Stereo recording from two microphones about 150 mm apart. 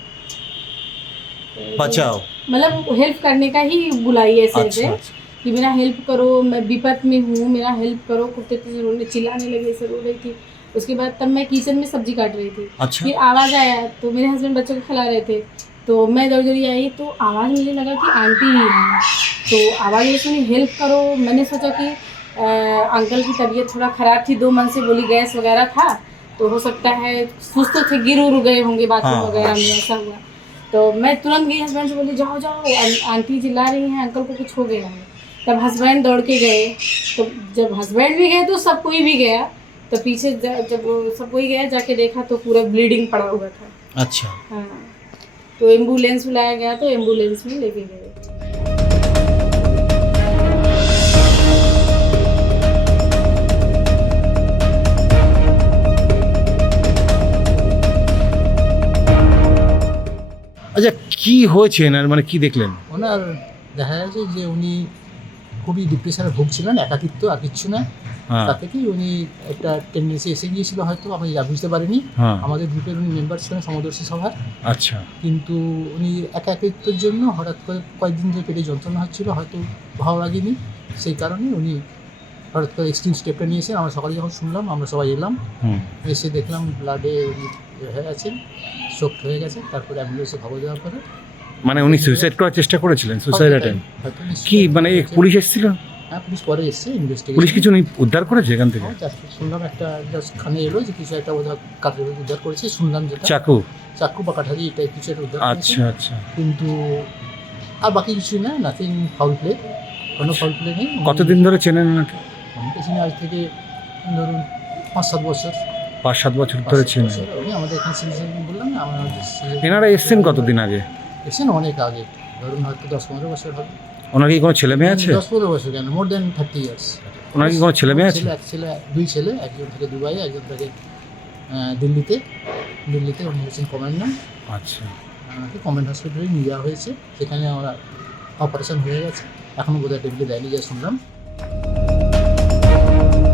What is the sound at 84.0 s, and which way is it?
Speech, 50° right (ahead or behind).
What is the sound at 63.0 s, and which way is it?
Speech, 40° right (ahead or behind).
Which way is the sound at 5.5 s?
40° right (ahead or behind).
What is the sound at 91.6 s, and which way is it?
Speech, 10° right (ahead or behind).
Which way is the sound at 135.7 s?
45° right (ahead or behind).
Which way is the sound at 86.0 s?
40° right (ahead or behind).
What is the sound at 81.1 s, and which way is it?
Speech, 40° right (ahead or behind).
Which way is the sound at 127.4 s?
10° right (ahead or behind).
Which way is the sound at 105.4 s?
10° right (ahead or behind).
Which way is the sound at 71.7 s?
40° right (ahead or behind).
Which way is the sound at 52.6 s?
Centre (ahead or behind).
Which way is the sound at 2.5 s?
40° right (ahead or behind).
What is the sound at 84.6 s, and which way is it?
Speech, 40° right (ahead or behind).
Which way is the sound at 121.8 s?
35° right (ahead or behind).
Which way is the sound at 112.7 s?
45° right (ahead or behind).